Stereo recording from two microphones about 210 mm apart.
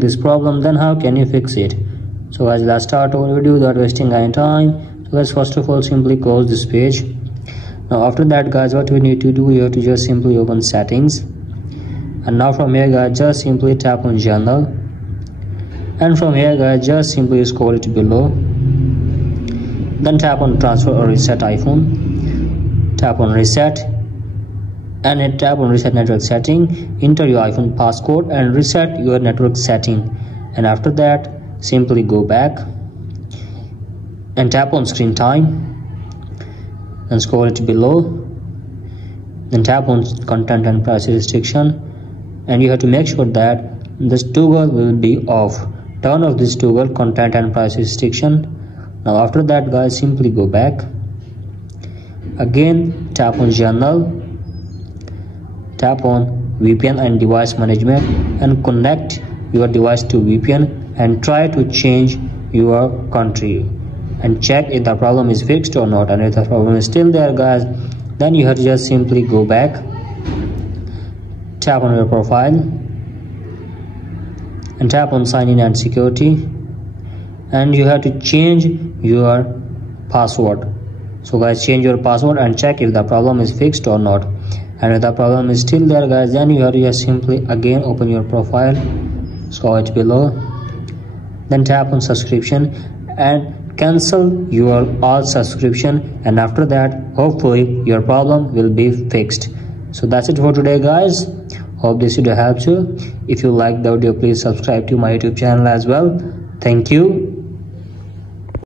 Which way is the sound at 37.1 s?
15° right (ahead or behind).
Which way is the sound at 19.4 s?
15° right (ahead or behind).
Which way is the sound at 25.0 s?
15° right (ahead or behind).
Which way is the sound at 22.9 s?
15° right (ahead or behind).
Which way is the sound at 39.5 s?
15° right (ahead or behind).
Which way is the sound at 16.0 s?
15° right (ahead or behind).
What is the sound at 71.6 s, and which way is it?
Speech, 15° right (ahead or behind).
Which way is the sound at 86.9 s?
15° right (ahead or behind).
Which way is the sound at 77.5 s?
15° right (ahead or behind).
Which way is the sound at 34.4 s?
15° right (ahead or behind).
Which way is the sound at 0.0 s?
15° right (ahead or behind).